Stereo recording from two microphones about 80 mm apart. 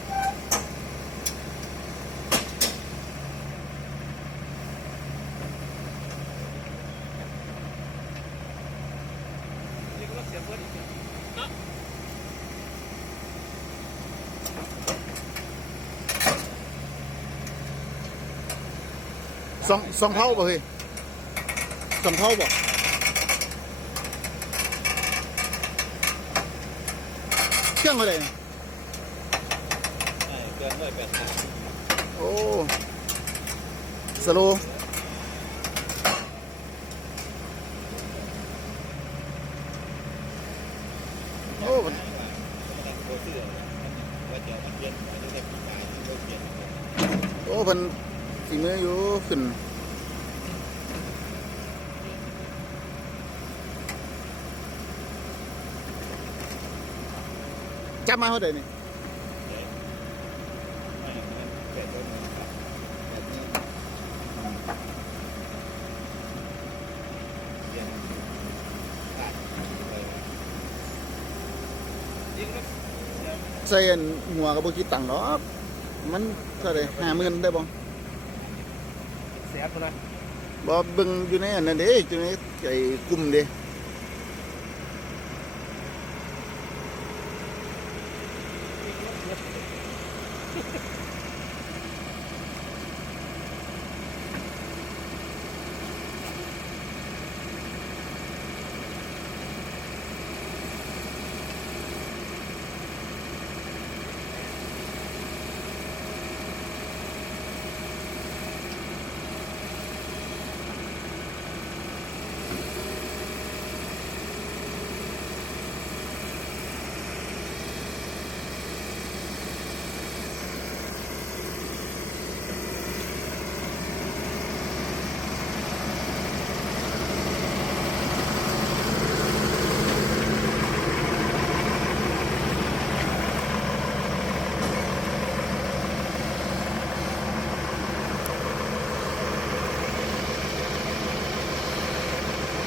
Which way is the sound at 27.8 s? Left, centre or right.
Right.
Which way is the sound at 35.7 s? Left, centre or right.
Right.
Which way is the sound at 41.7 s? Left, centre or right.
Right.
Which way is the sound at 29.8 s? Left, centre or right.
Centre.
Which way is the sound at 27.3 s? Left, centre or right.
Right.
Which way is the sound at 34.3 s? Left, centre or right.
Right.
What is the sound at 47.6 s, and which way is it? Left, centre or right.
Speech, right.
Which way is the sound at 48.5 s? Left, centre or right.
Right.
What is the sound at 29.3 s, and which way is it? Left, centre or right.
Engine, centre.